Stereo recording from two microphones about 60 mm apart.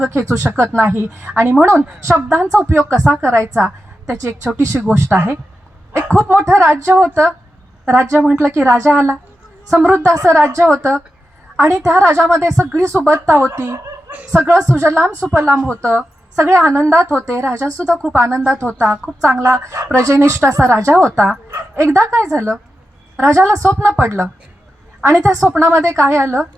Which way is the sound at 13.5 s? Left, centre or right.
Right.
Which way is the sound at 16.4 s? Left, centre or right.
Right.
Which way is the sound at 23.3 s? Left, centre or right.
Right.